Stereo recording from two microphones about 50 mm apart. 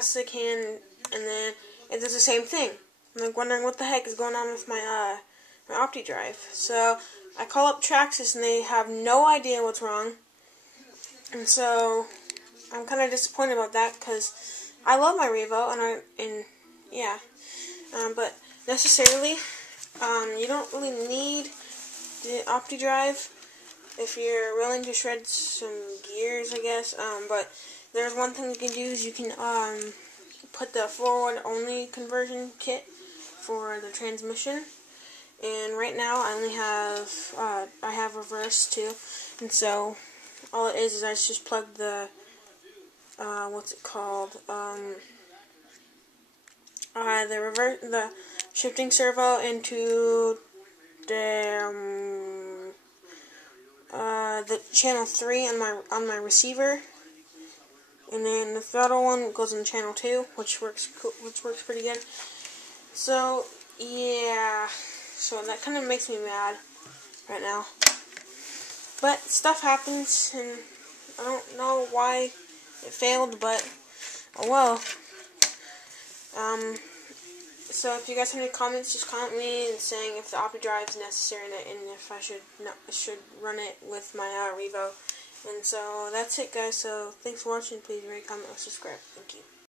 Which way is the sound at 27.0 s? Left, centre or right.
Left.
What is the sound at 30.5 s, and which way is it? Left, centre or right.
Speech, left.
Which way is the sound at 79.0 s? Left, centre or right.
Left.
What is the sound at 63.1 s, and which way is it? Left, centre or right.
Speech, left.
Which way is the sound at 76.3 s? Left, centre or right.
Centre.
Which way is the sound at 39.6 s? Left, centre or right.
Left.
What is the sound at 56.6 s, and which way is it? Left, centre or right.
Speech, left.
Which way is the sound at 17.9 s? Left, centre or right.
Left.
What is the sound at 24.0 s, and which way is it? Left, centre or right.
Speech, left.